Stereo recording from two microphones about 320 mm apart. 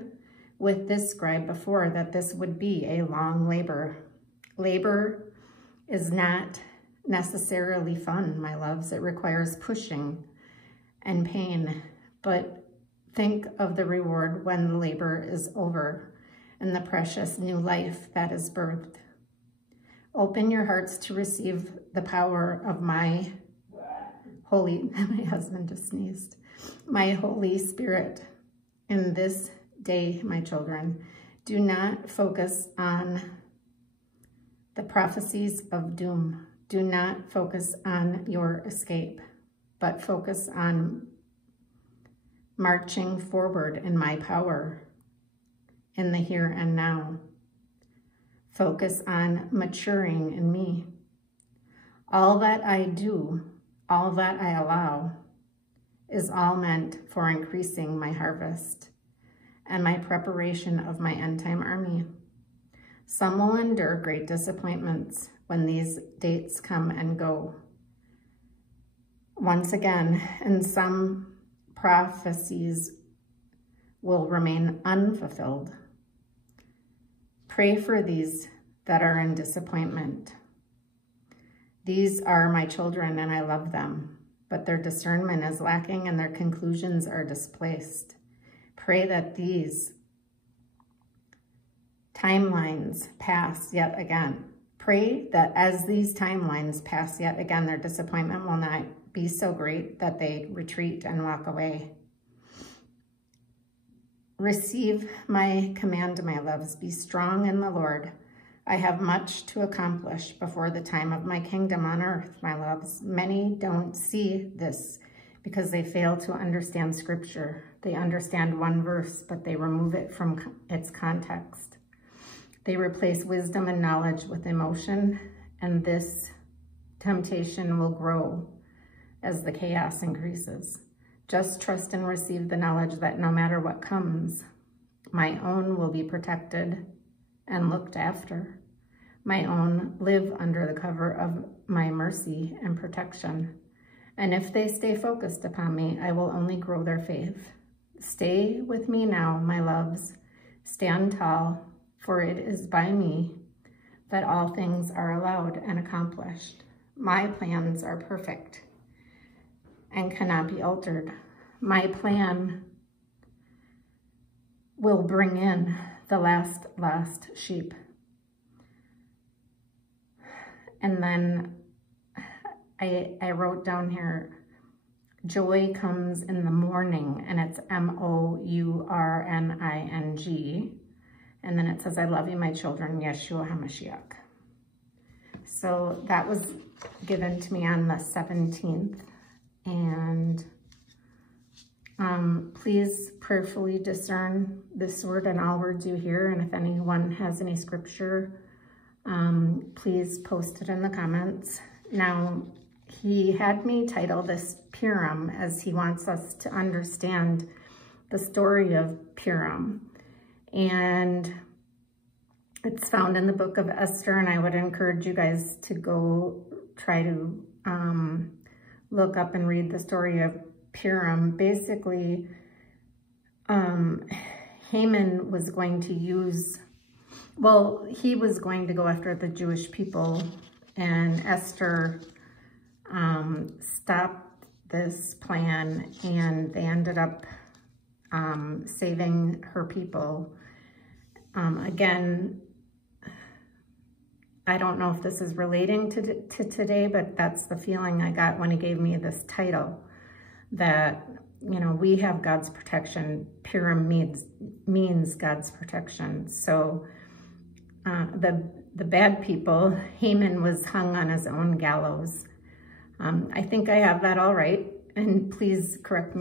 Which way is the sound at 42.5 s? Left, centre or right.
Centre.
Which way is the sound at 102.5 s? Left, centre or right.
Centre.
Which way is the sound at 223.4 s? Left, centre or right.
Centre.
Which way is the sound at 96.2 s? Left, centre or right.
Centre.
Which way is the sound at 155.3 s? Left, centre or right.
Centre.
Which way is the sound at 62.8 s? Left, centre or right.
Centre.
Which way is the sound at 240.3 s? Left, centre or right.
Centre.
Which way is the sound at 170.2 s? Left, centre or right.
Centre.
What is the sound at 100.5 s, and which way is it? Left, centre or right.
A woman's voice, centre.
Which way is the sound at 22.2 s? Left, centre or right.
Centre.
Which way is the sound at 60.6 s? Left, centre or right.
Centre.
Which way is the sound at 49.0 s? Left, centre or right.
Centre.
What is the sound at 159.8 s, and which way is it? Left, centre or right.
A woman's voice, centre.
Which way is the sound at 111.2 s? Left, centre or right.
Centre.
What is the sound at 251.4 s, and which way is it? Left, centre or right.
A woman's voice, centre.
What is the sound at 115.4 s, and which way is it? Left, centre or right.
A woman's voice, centre.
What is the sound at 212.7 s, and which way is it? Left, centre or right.
A woman's voice, centre.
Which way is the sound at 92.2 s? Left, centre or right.
Centre.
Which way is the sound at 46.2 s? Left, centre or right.
Centre.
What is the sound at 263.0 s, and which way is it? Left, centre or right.
A woman's voice, centre.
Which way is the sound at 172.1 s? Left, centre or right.
Centre.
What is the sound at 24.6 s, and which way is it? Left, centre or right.
A woman's voice, centre.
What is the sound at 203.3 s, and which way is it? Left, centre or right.
A woman's voice, centre.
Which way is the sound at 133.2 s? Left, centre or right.
Centre.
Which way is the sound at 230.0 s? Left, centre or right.
Centre.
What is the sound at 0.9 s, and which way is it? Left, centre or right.
A woman's voice, centre.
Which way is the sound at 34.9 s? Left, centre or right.
Centre.